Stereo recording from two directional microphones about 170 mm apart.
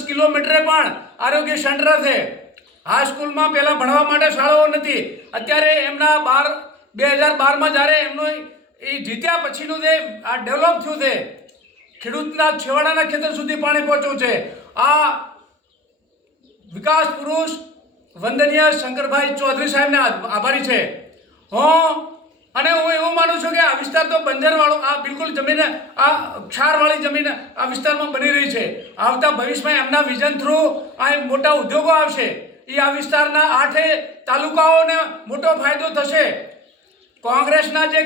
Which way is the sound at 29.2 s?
15° right (ahead or behind).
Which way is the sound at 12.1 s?
15° right (ahead or behind).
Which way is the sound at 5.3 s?
20° right (ahead or behind).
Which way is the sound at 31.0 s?
15° right (ahead or behind).